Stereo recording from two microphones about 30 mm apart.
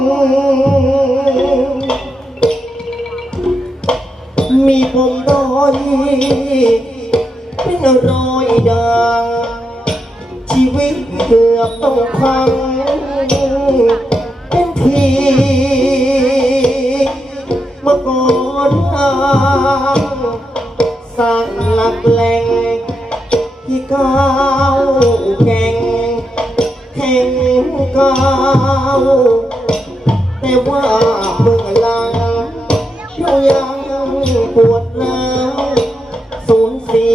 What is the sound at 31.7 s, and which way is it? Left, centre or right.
Tabla, left.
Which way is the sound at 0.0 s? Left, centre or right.
Centre.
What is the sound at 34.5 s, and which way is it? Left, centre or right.
Music, left.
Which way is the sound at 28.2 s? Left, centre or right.
Centre.